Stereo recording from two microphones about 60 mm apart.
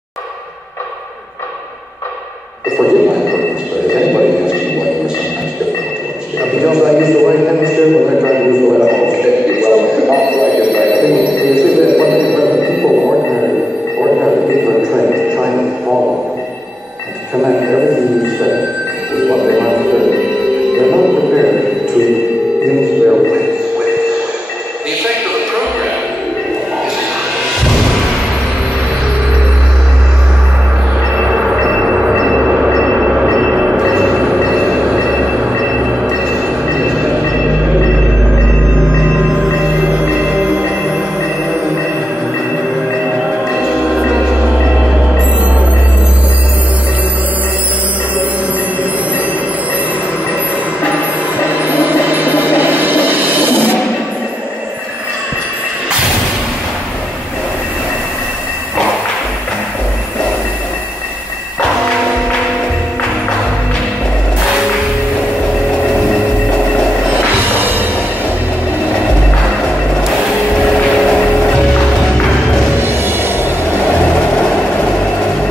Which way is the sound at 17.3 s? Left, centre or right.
Centre.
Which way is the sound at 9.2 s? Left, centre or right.
Centre.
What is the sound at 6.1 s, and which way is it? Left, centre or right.
A man's voice, centre.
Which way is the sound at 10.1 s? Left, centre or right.
Centre.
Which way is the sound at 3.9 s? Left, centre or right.
Centre.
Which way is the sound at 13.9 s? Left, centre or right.
Centre.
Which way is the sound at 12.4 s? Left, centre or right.
Centre.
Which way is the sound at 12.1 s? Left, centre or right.
Centre.